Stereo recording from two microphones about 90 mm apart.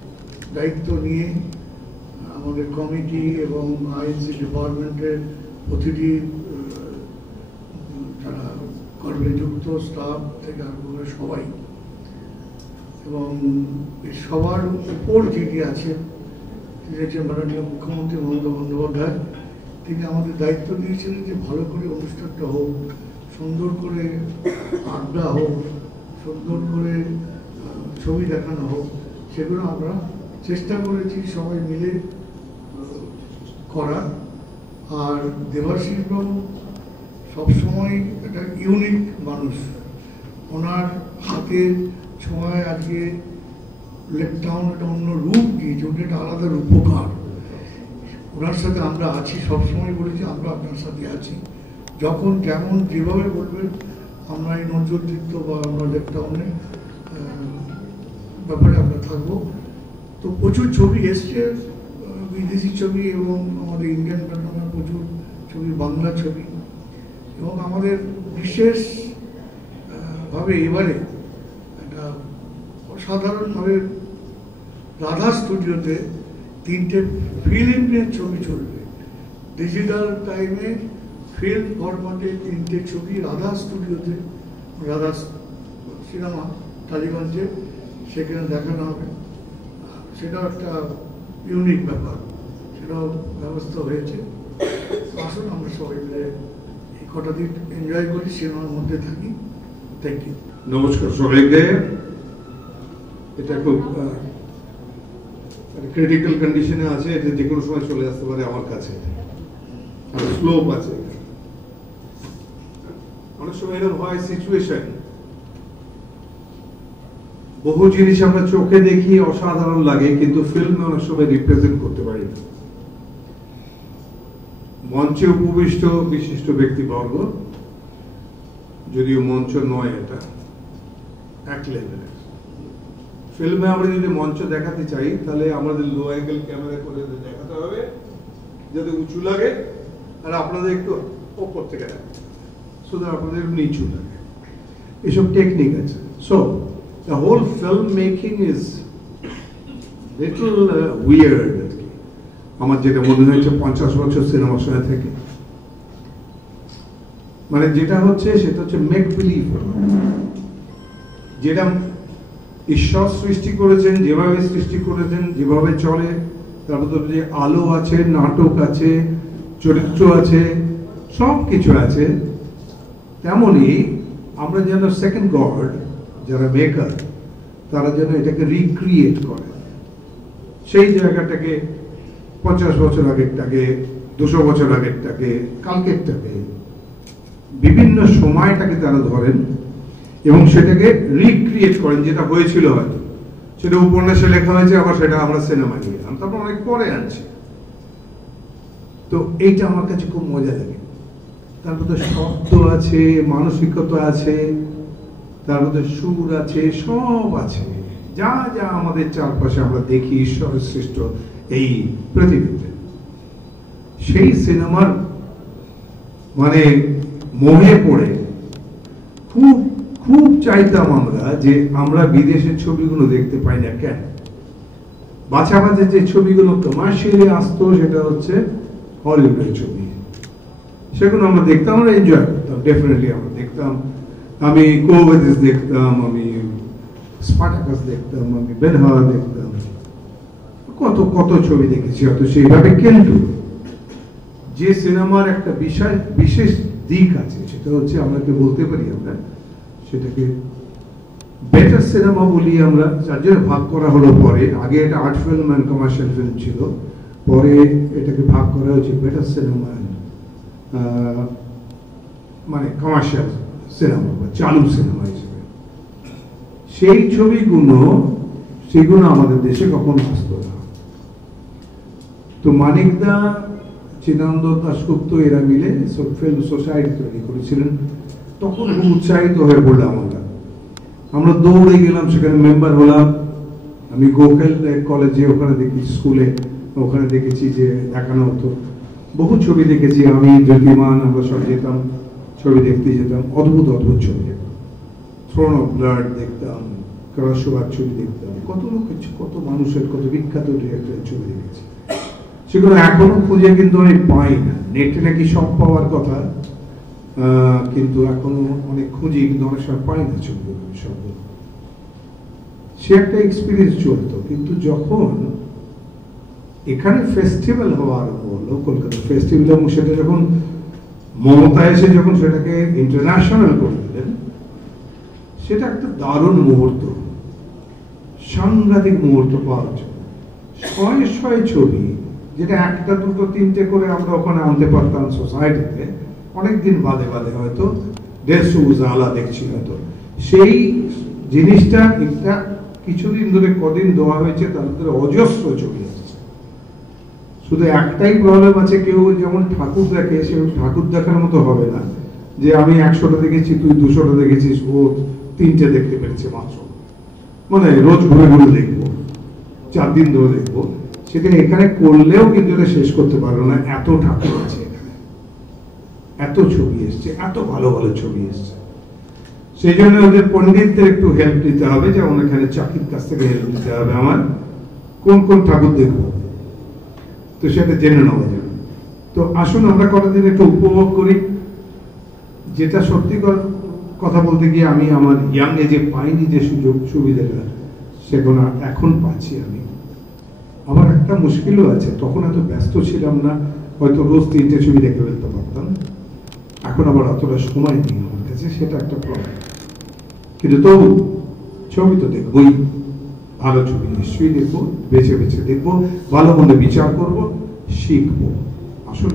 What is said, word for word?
দায়িত্ব নিয়ে আমাদের কমিটি এবং আইএনসি ডিপার্টমেন্টের প্রতিটি যারা কর্মে যুক্ত স্টাফ থেকে আরম্ভ করে সবাই এবং সবার উপর যিনি আছেন তিনি হচ্ছেন মাননীয় মুখ্যমন্ত্রী মমতা বন্দ্যোপাধ্যায়। তিনি আমাদের দায়িত্ব দিয়েছিলেন যে ভালো করে অনুষ্ঠানটা হোক, সুন্দর করে আড্ডা হোক, সুন্দর করে ছবি দেখানো হোক, সেগুলো আমরা চেষ্টা করেছি সবাই মিলে করার। আর দেবাশিস বাবু সবসময় একটা ইউনিক মানুষ, ওনার হাতের ছোঁয়ায় আজকে লেক টাউন একটা অন্য রূপ দিয়েছে, ওটা একটা আলাদা উপকার। ওনার সাথে আমরা আছি, সবসময় বলেছি আমরা আপনার সাথে আছি, যখন যেমন যেভাবে বলবেন আমরা এই নজরদারিত্ব বা আমরা লেক টাউনের ব্যাপারে আমরা থাকবো। তো প্রচুর ছবি এসছে, বিদেশি ছবি এবং আমাদের ইন্ডিয়ান প্যাটার্নের প্রচুর ছবি, বাংলা ছবি, এবং আমাদের বিশেষভাবে এবারে একটা অসাধারণভাবে রাধা স্টুডিওতে তিনটে ফিল্ম নিয়ে ছবি চলবে, ডিজিটাল টাইমে ফিল্ম ফরম্যাটে তিনটে ছবি রাধা স্টুডিওতে, রাধা সিনেমা টালিগঞ্জে, সেখানে দেখানো হবে। সেটাও একটা ইউনিক ব্যাপার, সেটাও ব্যবস্থা হয়েছে। আসুন আমরা সবাই মিলে এই কটা দিন এনজয় করি, সিনেমার মধ্যে থাকি। Thank you. নমস্কার সবাইকে। এটা খুব ক্রিটিক্যাল কন্ডিশনে আছে, এটা যে কোনো সময় চলে আসতে পারে আমার কাছে, আর স্লোপ আছে। অনেক সময় এরকম হয় সিচুয়েশন, বহু জিনিস আমরা চোখে দেখি অসাধারণ লাগে, কিন্তু ফিল্মে অনেক সময় রিপ্রেজেন্ট করতে পারি না। মঞ্চে উপবিষ্ট বিশিষ্ট ব্যক্তিবর্গ, যদিও মঞ্চ নয়, এটা এক লেভেলে। ফিল্মে আমরা যদি মঞ্চ দেখাতে চাই তাহলে আমাদের লো অ্যাঙ্গেল ক্যামেরা করে দেখাতে হবে যাতে উঁচু লাগে, আর আপনাদের একটু ওপর থেকে দেখে শুধু আপনাদের নিচু লাগে। এসব টেকনিক আছে। So the whole film making is little uh, weird. আমার যেটা মনে হয়েছে পঞ্চাশ বছর সিনেমার সঙ্গে থেকে, মানে যেটা হচ্ছে সেটা হচ্ছে মেক বিলিভ, যেটা ঈশ্বর সৃষ্টি করেছেন, যেভাবে সৃষ্টি করেছেন, যেভাবে চলে, তারপর যে আলো আছে, নাটক আছে, চরিত্র আছে, সব কিছু আছে, তেমনি আমরা যেন সেকেন্ড গড যারা মেকার তারা যেন এটাকে রিক্রিয়েট করে, সেই জায়গাটাকে পঞ্চাশ বছর আগেরটাকে, দুশো বছর আগেরটাকে, কালকেরটাকে, বিভিন্ন সময়টাকে তারা ধরেন এবং সেটাকে রিক্রিয়েট করেন, যেটা হয়েছিল হয়তো সেটা উপন্যাসে লেখা হয়েছে, আবার সেটা আমরা সিনেমা নিয়ে এলাম, তারপর অনেক পরে আনছি। তো এইটা আমার কাছে খুব মজা লাগে। তারপর তো শব্দ আছে, মানসিকতা আছে, তার মধ্যে সুর আছে, সব আছে, যা যা আমাদের চারপাশে আমরা দেখি ঈশ্বরের সৃষ্ট এই পৃথিবীতে। সেই সিনেমার মানে মোহে পড়ে খুব খুব চাইতাম আমরা যে আমরা বিদেশের ছবিগুলো দেখতে পাই না কেন। বাছা বাছা যে ছবিগুলো কমার্শিয়ালি আসতো সেটা হচ্ছে হলিউডের ছবি, সেগুলো আমরা দেখতাম, আমরা এনজয় করতাম, ডেফিনেটলি আমরা দেখতাম। আমি কোভেদিস দেখতাম, আমি স্পার্টাকাস দেখতাম, আমি বেনহার দেখতাম, কত কত ছবি দেখেছি। অত সেইভাবে কিন্তু যে সিনেমার একটা বিশাল বিশেষ দিক আছে সেটা হচ্ছে আমাকে বলতে পারি আমরা সেটাকে বেটার সিনেমা বলি আমরা, যার জন্য ভাগ করা হলো পরে। আগে এটা art film and commercial film ছিল, পরে এটাকে ভাগ করা হয়েছে বেটার সিনেমা মানে কমার্শিয়াল সিনেমা বা চালু সিনেমা হিসেবে। সেই ছবিগুলো সেগুলো আমাদের দেশে কখনো আসতো না। তো মানিকদা, চিদানন্দ দাশগুপ্ত এরা মিলে ফিল্ম সোসাইটি তৈরি করেছিলেন। তখন খুব উৎসাহিত হয়ে পড়লাম আমরা আমরা দৌড়ে গেলাম, সেখানে মেম্বার হলাম। আমি গোখেল কলেজে ওখানে দেখেছি, স্কুলে ওখানে দেখেছি যে দেখানো হতো, বহু ছবি দেখেছি আমি, জ্যোতিমান, আমরা সব যেতাম ছবি দেখতে যেতাম, অদ্ভুত অদ্ভুত ছবি দেখতাম, থ্রোন অফ ব্লাড দেখতাম, কারাসোয়ার ছবি দেখতাম, কত লোক কত মানুষের কত বিখ্যাত ডিরেক্টরের ছবি দেখেছি। সেগুলো এখনো খুঁজে কিন্তু আমি পাই না, নেটে নাকি সব পাওয়ার কথা, কিন্তু এখনো অনেক খুঁজি কিন্তু অনেক সময় পাই না ছবিগুলো সব। সে একটা এক্সপিরিয়েন্স চলতো। কিন্তু যখন এখানে ফেস্টিভ্যাল হওয়া আরম্ভ হলো, কলকাতা ফেস্টিভ্যাল, এবং সেটা যখন মমতা এসে যখন সেটাকে ইন্টারন্যাশনাল করে দিলেন, সেটা একটা দারুণ মুহূর্ত, সাংঘাতিক মুহূর্ত পাওয়া যায়। ছয় ছয় ছবি, যেটা একটা দুটো তিনটে করে আমরা ওখানে আনতে পারতাম সোসাইটিতে, অনেকদিন বাদে বাদে হয়তো দেড়শো উজালা দেখছি হয়তো, সেই জিনিসটা একটা কিছুদিন ধরে কদিন দেওয়া হয়েছে, তার ভিতরে অজস্র ছবি আসছে। শুধু একটাই প্রবলেম আছে, কেউ যেমন ঠাকুর দেখে সে ঠাকুর দেখার মতো হবে না যে আমি একশোটা দেখেছি তুই দুশোটা দেখেছিস, ও তিনটে দেখতে পেরেছে মাত্র, মানে রোজ ঘুরে ঘুরে দেখবো, চার দিন ধরে দেখবো, সেটা এখানে করলেও কিন্তু এটা শেষ করতে পারবো না। এত ঠাকুর আছে এখানে, এত ছবি এসছে, এত ভালো ভালো ছবি এসছে। সেই জন্য ওদের পণ্ডিতদের একটু হেল্প নিতে হবে, যেমন এখানে চাকির কাছ থেকে হেল্প নিতে হবে আমার, কোন কোন ঠাকুর দেখবো, তো সেটা জেনে নেওয়া যাবে। তো আসুন আমরা কতদিন একটু উপভোগ করি। যেটা সত্যি কথা বলতে গিয়ে আমি আমার ইয়াং এজে পাইনি যে সুযোগ সুবিধাটা, সেগুলো এখন পাচ্ছি আমি। আমার একটা মুশকিলও আছে, তখন এত ব্যস্ত ছিলাম না, হয়তো রোজ তিনটে ছবি দেখে ফেলতে পারতাম, এখন আবার অতটা সময় নেই আমার কাছে, সেটা একটা প্রবলেম। কিন্তু তবু ছবি তো দেখবই, ভালো ছবি নিশ্চয়ই দেখবো, বেছে বেছে দেখবো, ভালো মন্দ বিচার করবো, শিখবো। আসলে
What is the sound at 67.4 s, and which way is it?
A man's voice, 25° right (ahead or behind).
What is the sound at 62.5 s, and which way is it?
A man's voice, 25° right (ahead or behind).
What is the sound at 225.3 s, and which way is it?
A man's voice, 25° right (ahead or behind).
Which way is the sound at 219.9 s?
20° right (ahead or behind).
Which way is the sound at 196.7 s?
25° right (ahead or behind).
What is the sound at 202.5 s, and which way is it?
A man's voice, 25° right (ahead or behind).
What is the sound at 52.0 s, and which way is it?
A man's voice, 25° right (ahead or behind).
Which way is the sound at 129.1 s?
20° right (ahead or behind).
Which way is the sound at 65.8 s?
25° right (ahead or behind).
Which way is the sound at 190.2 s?
25° right (ahead or behind).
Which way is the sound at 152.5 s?
25° right (ahead or behind).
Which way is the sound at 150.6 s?
25° right (ahead or behind).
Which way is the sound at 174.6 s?
25° right (ahead or behind).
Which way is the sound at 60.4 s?
25° right (ahead or behind).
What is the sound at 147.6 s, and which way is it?
A man's voice, 25° right (ahead or behind).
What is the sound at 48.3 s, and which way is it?
A man's voice, 25° right (ahead or behind).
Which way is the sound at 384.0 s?
25° right (ahead or behind).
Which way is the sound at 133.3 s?
25° right (ahead or behind).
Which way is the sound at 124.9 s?
20° right (ahead or behind).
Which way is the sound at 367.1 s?
25° right (ahead or behind).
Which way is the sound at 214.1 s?
25° right (ahead or behind).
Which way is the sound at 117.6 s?
25° right (ahead or behind).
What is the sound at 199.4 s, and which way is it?
A man's voice, 25° right (ahead or behind).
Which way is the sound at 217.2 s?
20° right (ahead or behind).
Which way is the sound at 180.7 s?
25° right (ahead or behind).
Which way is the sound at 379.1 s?
25° right (ahead or behind).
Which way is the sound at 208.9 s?
25° right (ahead or behind).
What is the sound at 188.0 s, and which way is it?
A man's voice, 25° right (ahead or behind).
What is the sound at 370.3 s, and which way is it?
A man's voice, 25° right (ahead or behind).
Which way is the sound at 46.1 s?
25° right (ahead or behind).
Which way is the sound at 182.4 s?
25° right (ahead or behind).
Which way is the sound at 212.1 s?
20° right (ahead or behind).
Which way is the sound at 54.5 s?
25° right (ahead or behind).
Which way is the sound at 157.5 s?
20° right (ahead or behind).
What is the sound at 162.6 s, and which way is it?
A man's voice, 25° right (ahead or behind).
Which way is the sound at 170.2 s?
25° right (ahead or behind).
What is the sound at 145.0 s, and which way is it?
A man's voice, 25° right (ahead or behind).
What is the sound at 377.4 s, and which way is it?
A man's voice, 25° right (ahead or behind).